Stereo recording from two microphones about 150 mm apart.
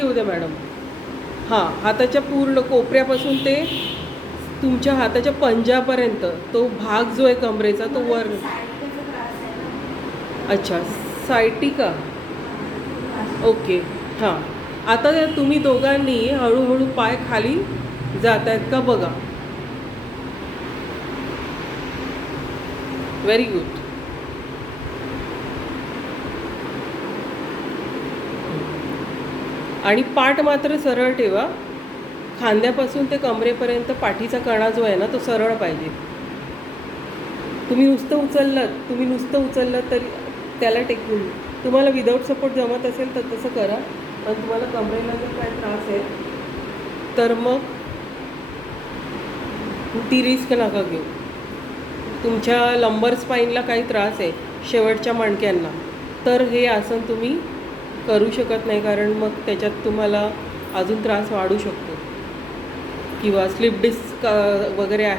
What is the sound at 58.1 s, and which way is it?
A woman's voice, 5° right (ahead or behind).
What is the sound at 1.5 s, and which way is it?
Speech, centre (ahead or behind).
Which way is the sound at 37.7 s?
10° right (ahead or behind).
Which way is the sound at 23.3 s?
5° right (ahead or behind).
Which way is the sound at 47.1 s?
Centre (ahead or behind).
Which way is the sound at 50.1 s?
10° right (ahead or behind).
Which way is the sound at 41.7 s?
15° right (ahead or behind).